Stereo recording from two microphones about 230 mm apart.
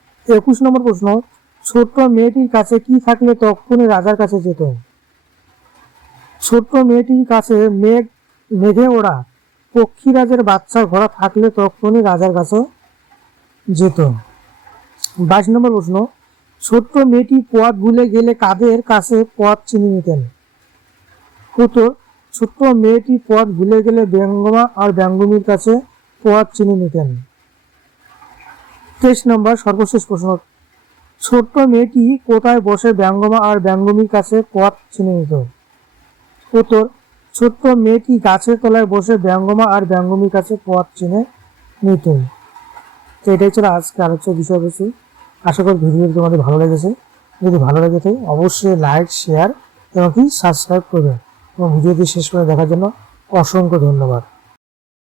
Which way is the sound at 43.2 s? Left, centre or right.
Centre.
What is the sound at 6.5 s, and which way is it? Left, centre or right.
Speech, centre.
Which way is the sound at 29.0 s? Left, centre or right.
Right.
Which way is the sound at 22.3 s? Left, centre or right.
Right.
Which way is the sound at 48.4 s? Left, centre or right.
Right.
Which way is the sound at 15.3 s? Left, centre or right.
Centre.